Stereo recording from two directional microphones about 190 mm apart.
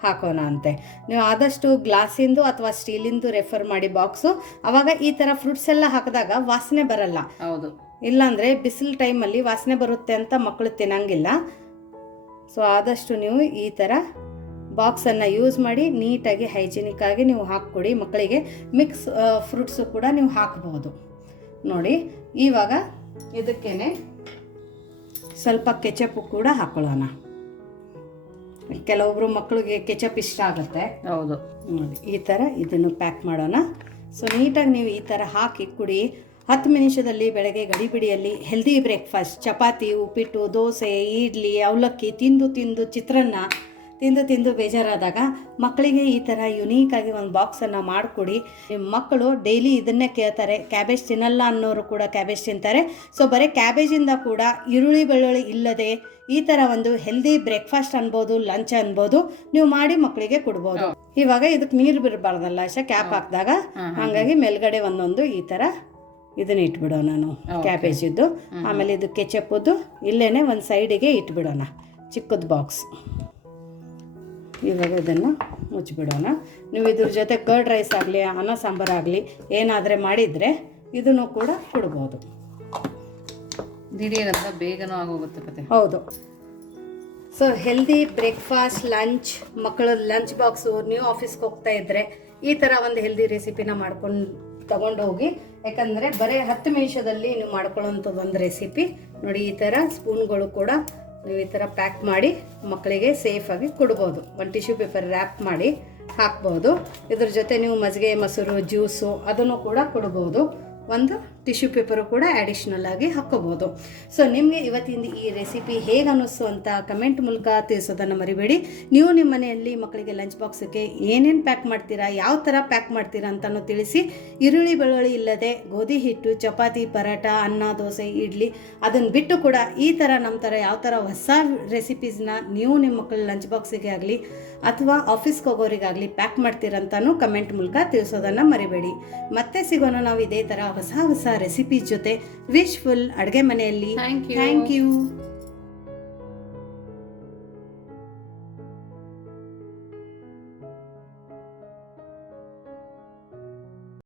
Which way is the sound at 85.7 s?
40° left (ahead or behind).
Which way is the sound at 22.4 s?
50° left (ahead or behind).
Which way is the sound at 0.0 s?
45° left (ahead or behind).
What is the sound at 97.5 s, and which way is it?
A woman's voice, 50° left (ahead or behind).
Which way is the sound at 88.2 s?
45° left (ahead or behind).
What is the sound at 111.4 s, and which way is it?
A woman's voice, 55° left (ahead or behind).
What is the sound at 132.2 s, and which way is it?
A woman's voice, 55° left (ahead or behind).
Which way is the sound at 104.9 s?
55° left (ahead or behind).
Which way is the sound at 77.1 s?
35° left (ahead or behind).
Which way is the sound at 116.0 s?
45° left (ahead or behind).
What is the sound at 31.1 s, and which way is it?
Speech, 10° left (ahead or behind).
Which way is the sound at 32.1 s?
40° left (ahead or behind).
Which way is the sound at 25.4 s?
50° left (ahead or behind).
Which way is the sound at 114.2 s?
45° left (ahead or behind).